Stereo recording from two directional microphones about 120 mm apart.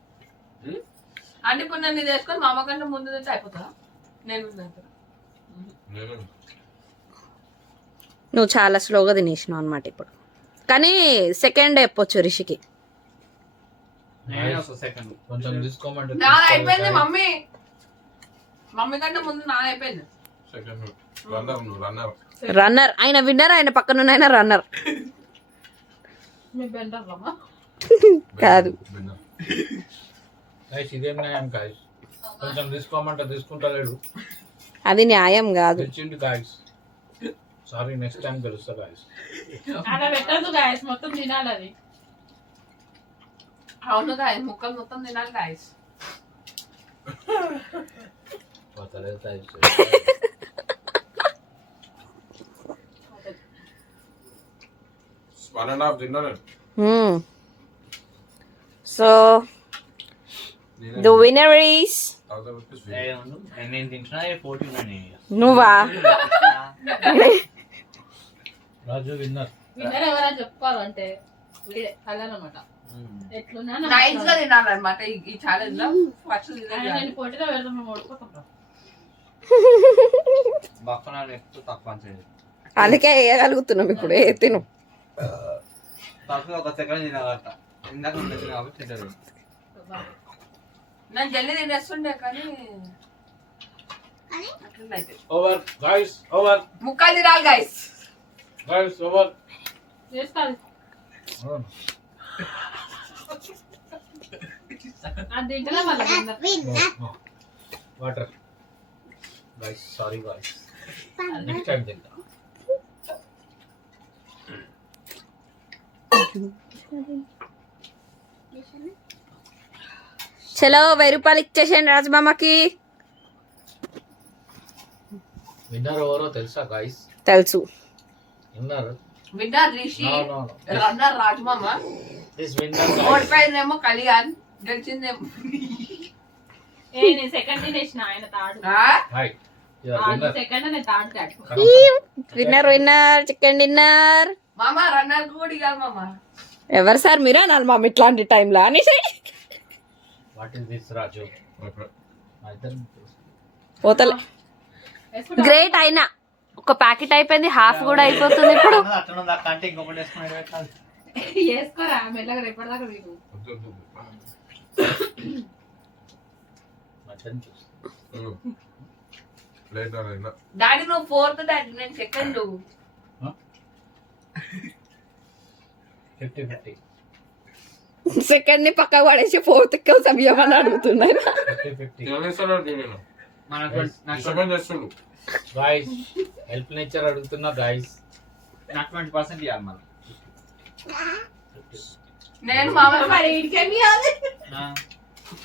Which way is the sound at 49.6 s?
15° right (ahead or behind).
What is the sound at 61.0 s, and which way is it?
Speech, 20° right (ahead or behind).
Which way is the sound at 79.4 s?
20° right (ahead or behind).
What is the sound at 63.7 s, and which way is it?
Speech, 10° left (ahead or behind).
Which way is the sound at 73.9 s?
15° right (ahead or behind).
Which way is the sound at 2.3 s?
15° right (ahead or behind).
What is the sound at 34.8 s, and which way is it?
Speech, 30° right (ahead or behind).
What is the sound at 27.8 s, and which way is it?
Speech, 25° right (ahead or behind).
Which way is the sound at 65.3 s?
15° right (ahead or behind).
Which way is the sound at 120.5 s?
35° right (ahead or behind).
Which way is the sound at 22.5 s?
30° right (ahead or behind).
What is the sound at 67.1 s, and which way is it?
Laughter, 25° right (ahead or behind).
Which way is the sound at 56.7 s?
30° right (ahead or behind).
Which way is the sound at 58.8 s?
20° right (ahead or behind).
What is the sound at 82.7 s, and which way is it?
A woman's voice, 20° right (ahead or behind).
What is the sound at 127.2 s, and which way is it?
Speech, 25° right (ahead or behind).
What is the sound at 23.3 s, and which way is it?
Speech, 30° right (ahead or behind).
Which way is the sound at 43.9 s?
10° right (ahead or behind).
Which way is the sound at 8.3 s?
35° right (ahead or behind).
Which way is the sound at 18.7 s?
5° left (ahead or behind).